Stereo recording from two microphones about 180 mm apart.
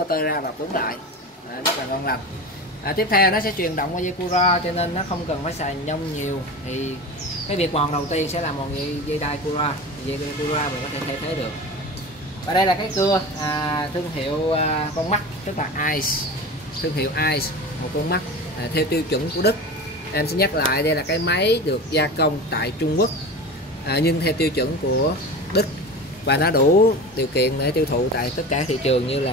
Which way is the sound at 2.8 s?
55° left (ahead or behind).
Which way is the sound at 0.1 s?
55° left (ahead or behind).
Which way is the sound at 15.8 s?
50° left (ahead or behind).